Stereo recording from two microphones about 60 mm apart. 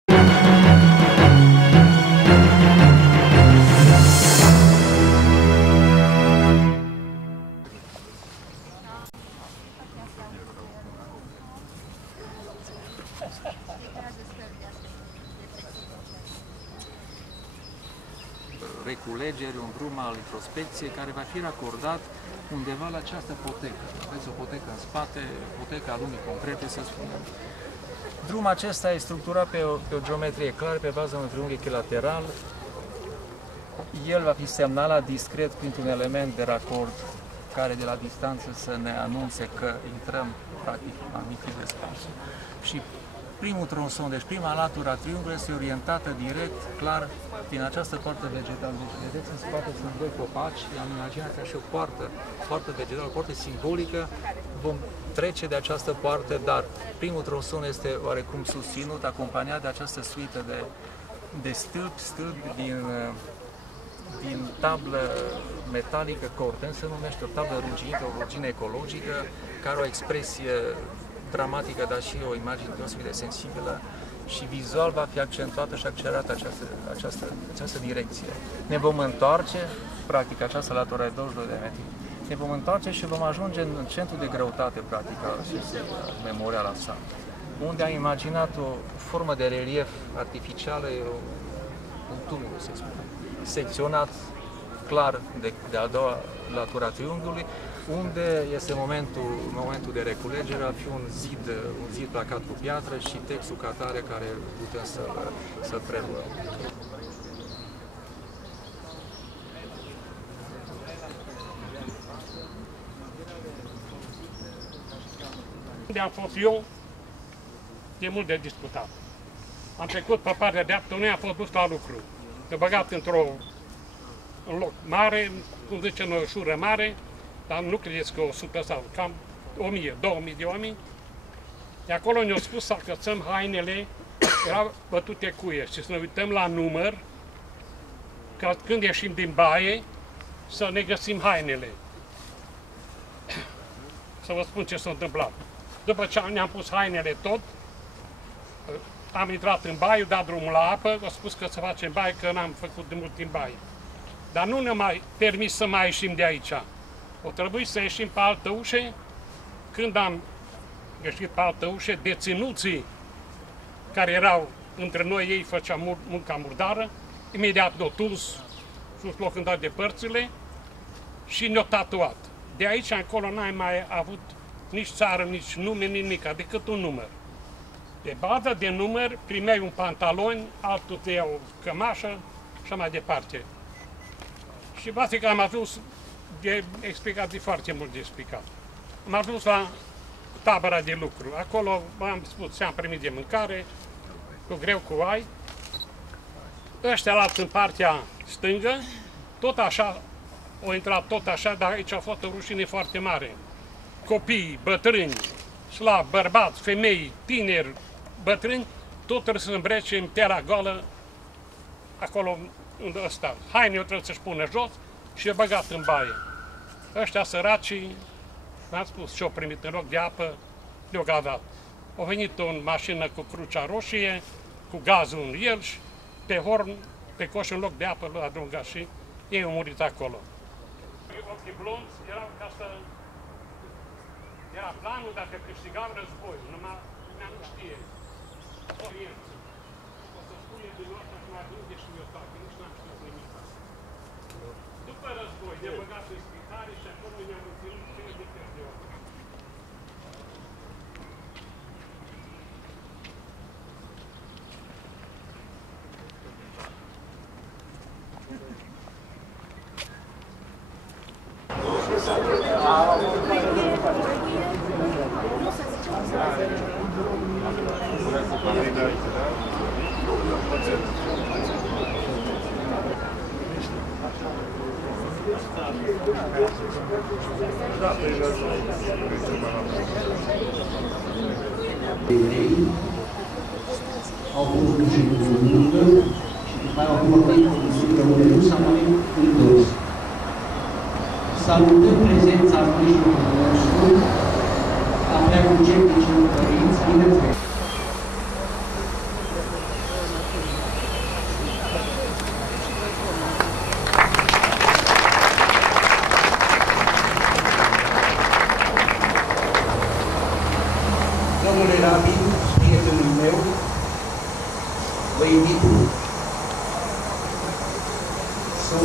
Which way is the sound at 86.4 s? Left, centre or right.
Right.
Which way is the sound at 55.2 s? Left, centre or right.
Centre.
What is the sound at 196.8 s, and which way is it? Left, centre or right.
Speech, centre.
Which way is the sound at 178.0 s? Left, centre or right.
Centre.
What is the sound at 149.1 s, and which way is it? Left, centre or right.
Speech, centre.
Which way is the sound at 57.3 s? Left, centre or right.
Centre.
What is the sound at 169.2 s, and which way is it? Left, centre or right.
Speech, centre.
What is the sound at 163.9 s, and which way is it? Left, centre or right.
Speech, centre.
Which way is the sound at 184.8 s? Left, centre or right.
Centre.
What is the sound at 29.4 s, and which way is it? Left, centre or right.
Speech, centre.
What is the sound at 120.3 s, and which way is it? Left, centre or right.
Speech, centre.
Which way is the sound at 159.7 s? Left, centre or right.
Centre.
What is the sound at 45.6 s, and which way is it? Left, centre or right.
Speech, right.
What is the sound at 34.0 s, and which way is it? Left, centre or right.
Speech, right.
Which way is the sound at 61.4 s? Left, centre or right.
Right.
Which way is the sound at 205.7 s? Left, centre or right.
Centre.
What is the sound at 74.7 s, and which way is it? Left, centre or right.
Speech, left.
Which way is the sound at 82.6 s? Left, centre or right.
Right.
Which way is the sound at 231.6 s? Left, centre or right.
Centre.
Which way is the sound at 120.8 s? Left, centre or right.
Centre.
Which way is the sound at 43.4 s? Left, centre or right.
Right.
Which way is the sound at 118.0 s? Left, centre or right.
Centre.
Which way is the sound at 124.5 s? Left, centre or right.
Centre.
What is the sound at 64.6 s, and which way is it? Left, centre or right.
Speech, right.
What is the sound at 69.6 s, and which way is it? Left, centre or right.
Speech, centre.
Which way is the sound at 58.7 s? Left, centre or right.
Right.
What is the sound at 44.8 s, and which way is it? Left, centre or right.
A man's voice, right.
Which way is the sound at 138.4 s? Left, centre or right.
Centre.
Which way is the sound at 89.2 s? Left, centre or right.
Centre.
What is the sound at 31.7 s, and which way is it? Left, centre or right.
A man's voice, right.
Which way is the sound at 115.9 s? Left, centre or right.
Centre.